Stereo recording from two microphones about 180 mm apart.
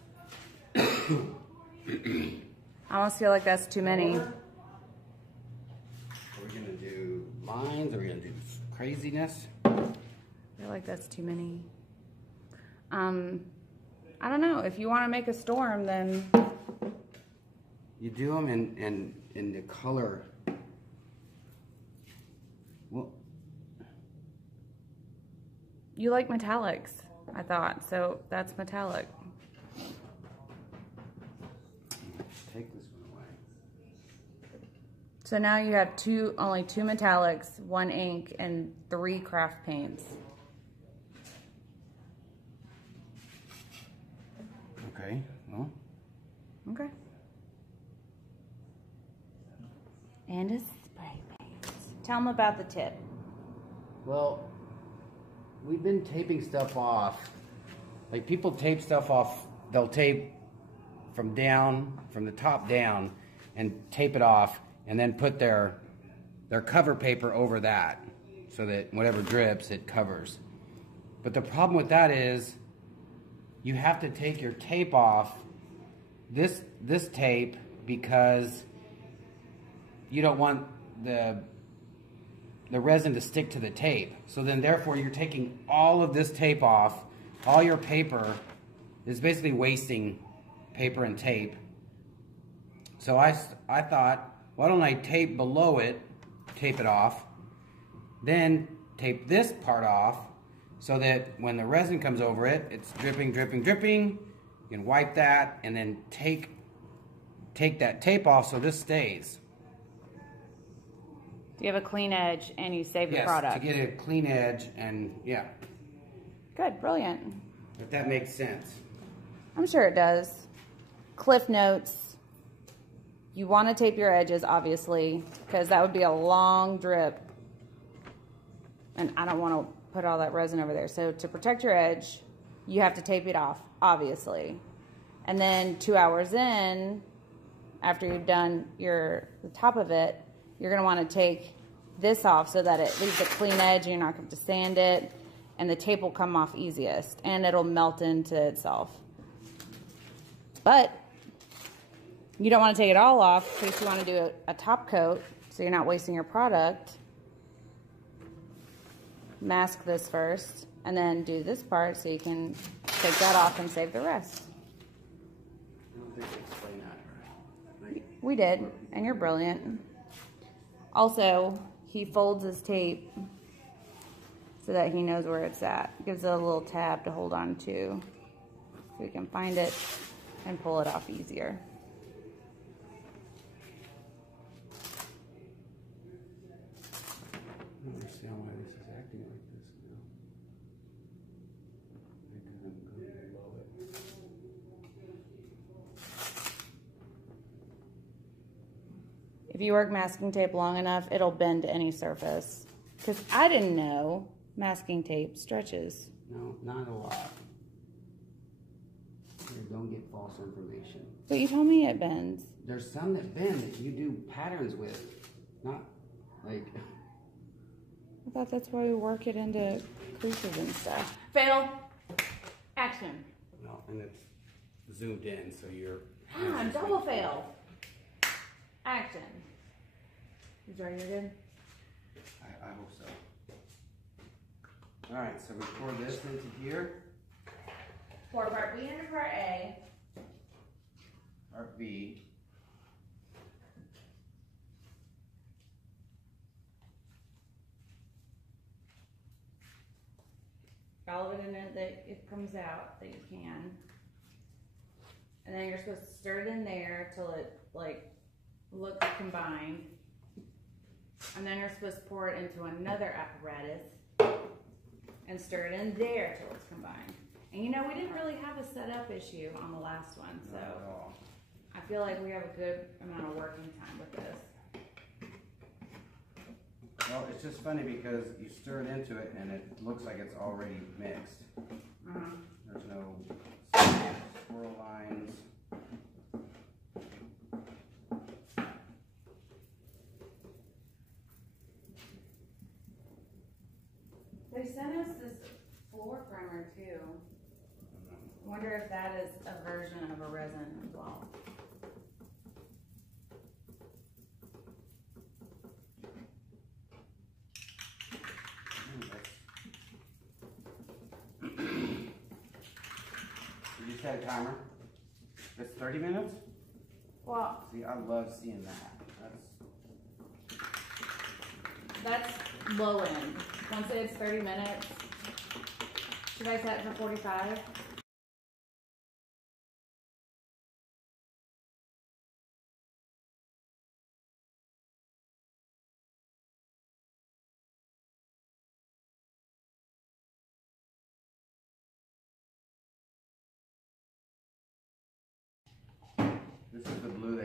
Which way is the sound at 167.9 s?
20° right (ahead or behind).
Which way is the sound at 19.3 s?
45° left (ahead or behind).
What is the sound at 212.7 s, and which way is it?
Speech, 25° left (ahead or behind).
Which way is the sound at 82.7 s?
45° right (ahead or behind).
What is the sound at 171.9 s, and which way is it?
A woman's voice, 15° right (ahead or behind).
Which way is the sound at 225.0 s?
40° left (ahead or behind).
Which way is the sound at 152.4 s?
35° right (ahead or behind).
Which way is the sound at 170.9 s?
30° right (ahead or behind).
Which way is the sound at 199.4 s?
15° right (ahead or behind).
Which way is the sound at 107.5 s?
60° right (ahead or behind).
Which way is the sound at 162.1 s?
20° right (ahead or behind).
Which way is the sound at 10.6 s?
5° right (ahead or behind).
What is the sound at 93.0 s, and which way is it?
Speech, 55° right (ahead or behind).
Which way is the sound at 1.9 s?
65° left (ahead or behind).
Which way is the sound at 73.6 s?
50° right (ahead or behind).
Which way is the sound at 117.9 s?
60° right (ahead or behind).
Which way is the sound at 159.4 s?
25° right (ahead or behind).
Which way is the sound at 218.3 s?
30° right (ahead or behind).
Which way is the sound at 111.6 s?
10° left (ahead or behind).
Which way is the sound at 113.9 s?
60° right (ahead or behind).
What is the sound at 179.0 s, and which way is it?
A woman's voice, 15° right (ahead or behind).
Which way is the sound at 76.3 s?
45° right (ahead or behind).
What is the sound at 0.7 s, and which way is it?
Cough, 60° left (ahead or behind).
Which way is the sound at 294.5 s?
Centre (ahead or behind).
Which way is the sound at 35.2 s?
15° right (ahead or behind).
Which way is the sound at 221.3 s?
30° right (ahead or behind).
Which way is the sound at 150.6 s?
35° right (ahead or behind).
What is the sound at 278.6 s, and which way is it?
Speech, 5° right (ahead or behind).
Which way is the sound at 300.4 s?
Centre (ahead or behind).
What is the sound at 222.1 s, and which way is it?
Finger snapping, centre (ahead or behind).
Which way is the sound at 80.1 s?
45° right (ahead or behind).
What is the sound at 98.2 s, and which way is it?
Speech, 60° right (ahead or behind).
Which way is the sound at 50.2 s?
5° left (ahead or behind).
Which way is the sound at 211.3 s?
30° right (ahead or behind).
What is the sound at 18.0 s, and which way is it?
Speech, 20° right (ahead or behind).